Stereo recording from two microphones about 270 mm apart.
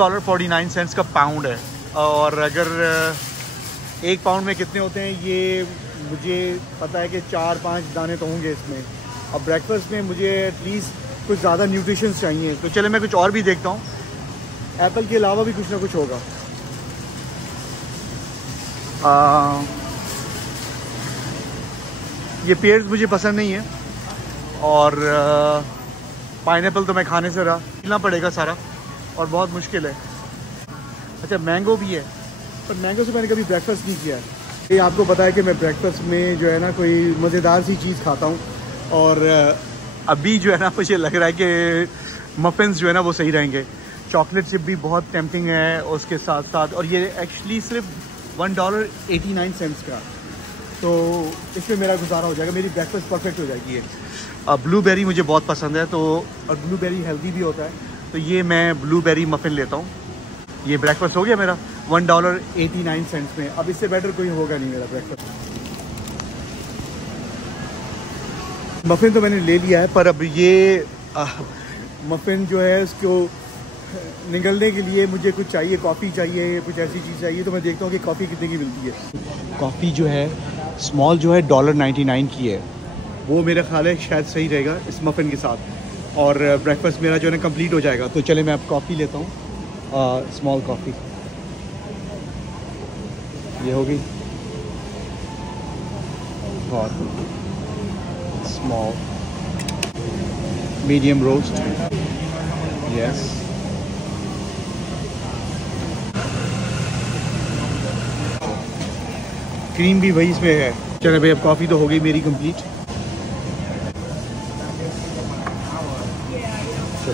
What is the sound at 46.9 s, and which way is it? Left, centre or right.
A man's voice, centre.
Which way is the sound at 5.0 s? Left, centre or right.
Centre.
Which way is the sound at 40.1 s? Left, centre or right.
Centre.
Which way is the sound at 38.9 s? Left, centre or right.
Left.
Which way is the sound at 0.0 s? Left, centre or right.
Centre.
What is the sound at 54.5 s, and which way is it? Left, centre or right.
A man's voice, centre.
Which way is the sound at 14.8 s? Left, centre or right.
Centre.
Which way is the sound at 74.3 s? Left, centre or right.
Centre.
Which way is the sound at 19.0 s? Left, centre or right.
Centre.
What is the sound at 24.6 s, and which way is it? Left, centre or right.
A man's voice, centre.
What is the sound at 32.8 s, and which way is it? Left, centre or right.
Speech, centre.